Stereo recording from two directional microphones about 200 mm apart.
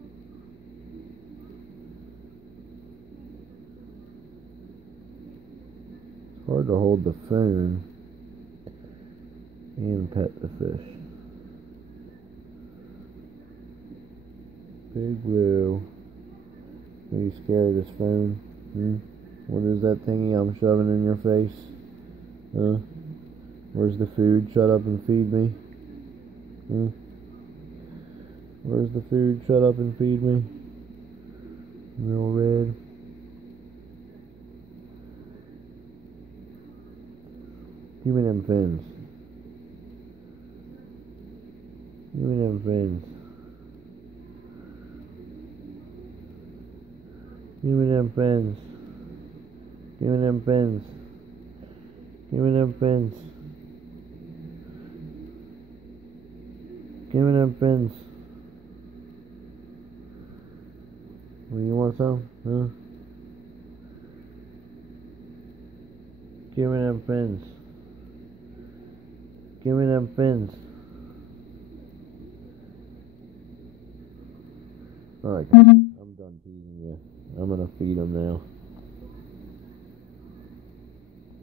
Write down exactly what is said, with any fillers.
Hard to hold the phone and pet the fish. Big Blue, are you scared of this phone? Hmm? What is that thingy I'm shoving in your face? Huh? Where's the food? Shut up and feed me. Hmm? Where's the food? Shut up and feed me. Real red. Give me them fins. Give me them fins. Give me them fins. Give me them fins. Give me them fins. Give me them fins. Well, you want some? Huh? Give me them fins. Give me them fins. Alright, I'm done teasing you. I'm gonna feed them now.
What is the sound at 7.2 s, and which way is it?
Speech, 20° right (ahead or behind).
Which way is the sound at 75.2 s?
20° right (ahead or behind).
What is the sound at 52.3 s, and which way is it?
Speech, 30° right (ahead or behind).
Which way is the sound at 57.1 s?
25° right (ahead or behind).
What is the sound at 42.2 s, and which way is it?
Speech, 25° right (ahead or behind).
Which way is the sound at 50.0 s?
25° right (ahead or behind).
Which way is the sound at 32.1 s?
20° right (ahead or behind).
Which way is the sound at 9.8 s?
25° right (ahead or behind).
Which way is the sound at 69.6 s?
20° right (ahead or behind).